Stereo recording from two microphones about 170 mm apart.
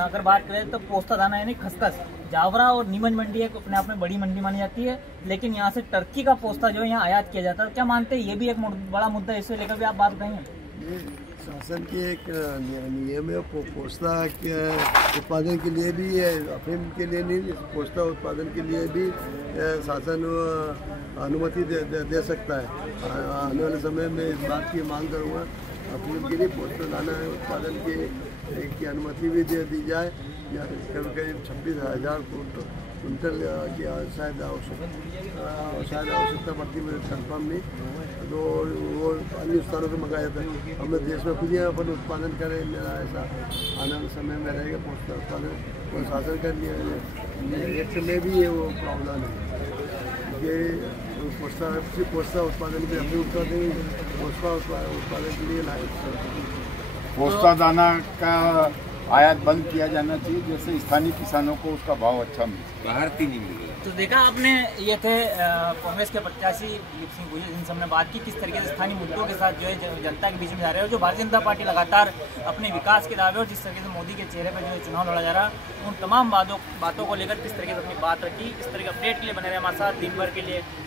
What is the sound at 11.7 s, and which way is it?
Speech, 15° right (ahead or behind).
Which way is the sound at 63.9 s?
65° right (ahead or behind).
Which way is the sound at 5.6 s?
15° right (ahead or behind).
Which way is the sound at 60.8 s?
15° left (ahead or behind).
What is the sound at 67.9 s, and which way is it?
Speech, 20° right (ahead or behind).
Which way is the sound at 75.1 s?
20° right (ahead or behind).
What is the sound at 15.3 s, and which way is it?
Speech, 20° right (ahead or behind).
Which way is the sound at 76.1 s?
5° right (ahead or behind).